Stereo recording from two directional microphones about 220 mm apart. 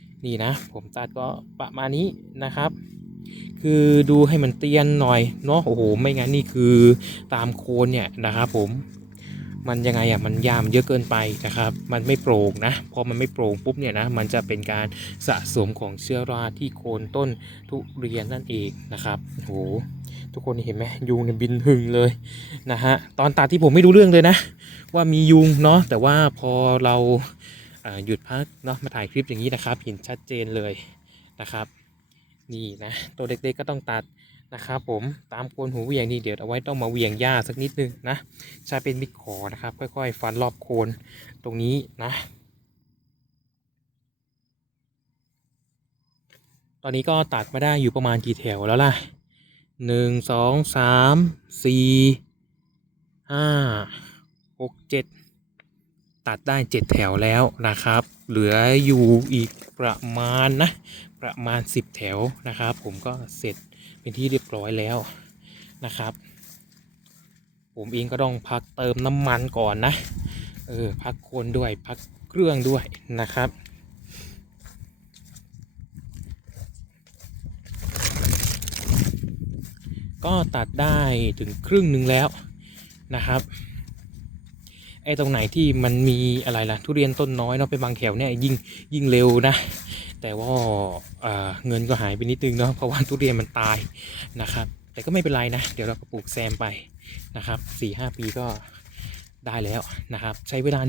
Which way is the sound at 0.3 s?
25° right (ahead or behind).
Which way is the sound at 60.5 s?
30° right (ahead or behind).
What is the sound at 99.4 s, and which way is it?
Speech, 30° right (ahead or behind).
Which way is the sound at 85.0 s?
30° right (ahead or behind).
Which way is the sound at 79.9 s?
30° right (ahead or behind).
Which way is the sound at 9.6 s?
25° right (ahead or behind).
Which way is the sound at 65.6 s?
30° right (ahead or behind).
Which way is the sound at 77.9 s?
45° right (ahead or behind).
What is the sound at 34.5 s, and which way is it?
Speech, 15° right (ahead or behind).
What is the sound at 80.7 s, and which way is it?
Speech, 25° right (ahead or behind).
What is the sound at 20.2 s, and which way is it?
Speech, 20° right (ahead or behind).